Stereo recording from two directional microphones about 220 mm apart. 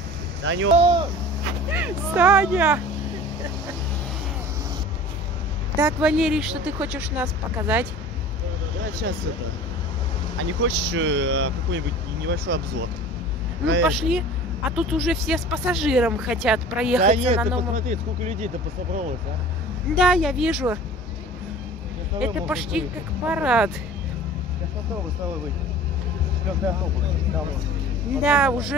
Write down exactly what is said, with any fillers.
Саню! Саня! Так, Валерий, что ты хочешь нас показать? Давай сейчас это. А не хочешь э, какой-нибудь небольшой обзор? Ну, Проверь. Пошли. А тут уже все с пассажиром хотят проехаться. Да нет, на новом... посмотри, сколько людей-то пособралось, а? Да, я вижу. Я это почти как парад. Да, уже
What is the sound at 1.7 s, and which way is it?
Speech, 10° right (ahead or behind).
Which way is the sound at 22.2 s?
Centre (ahead or behind).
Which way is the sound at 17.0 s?
30° right (ahead or behind).